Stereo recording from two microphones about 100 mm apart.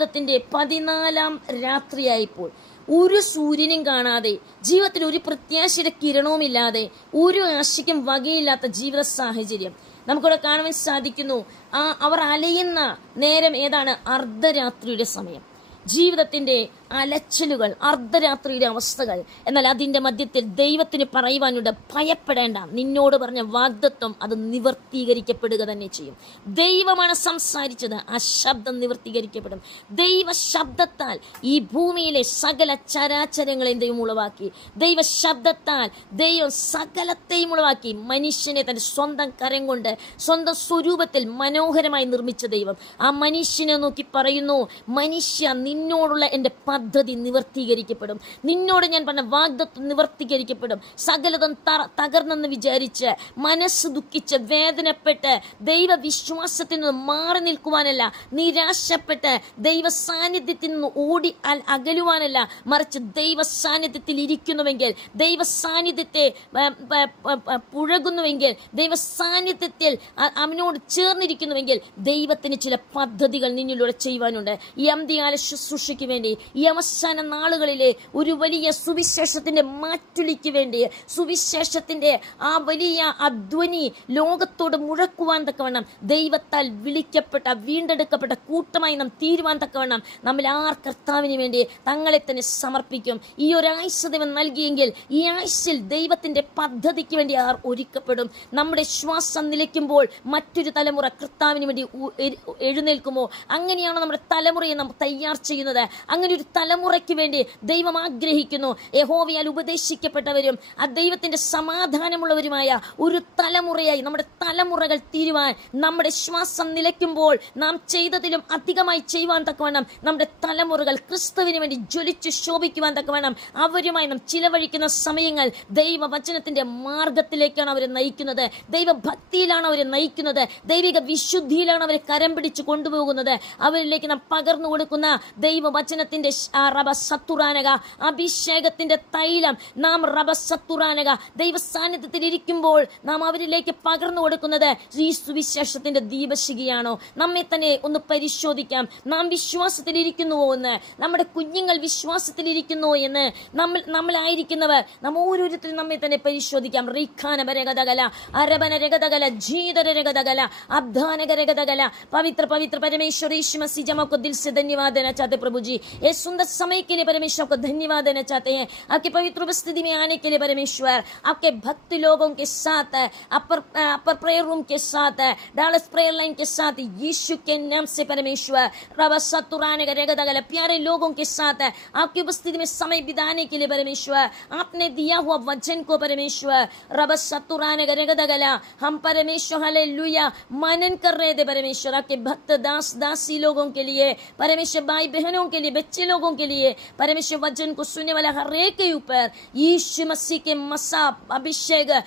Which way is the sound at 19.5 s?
60° left (ahead or behind).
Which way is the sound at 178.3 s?
35° left (ahead or behind).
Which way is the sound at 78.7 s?
30° left (ahead or behind).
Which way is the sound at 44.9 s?
50° left (ahead or behind).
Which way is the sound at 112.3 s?
45° left (ahead or behind).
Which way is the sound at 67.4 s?
50° left (ahead or behind).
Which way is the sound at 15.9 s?
50° left (ahead or behind).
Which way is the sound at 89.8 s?
50° left (ahead or behind).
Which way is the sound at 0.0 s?
45° left (ahead or behind).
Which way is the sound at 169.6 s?
45° left (ahead or behind).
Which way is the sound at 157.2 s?
40° left (ahead or behind).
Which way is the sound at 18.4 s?
30° left (ahead or behind).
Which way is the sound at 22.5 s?
65° left (ahead or behind).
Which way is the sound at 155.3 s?
35° left (ahead or behind).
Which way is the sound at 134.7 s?
50° left (ahead or behind).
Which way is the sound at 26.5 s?
65° left (ahead or behind).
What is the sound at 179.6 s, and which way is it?
A woman's voice, 45° left (ahead or behind).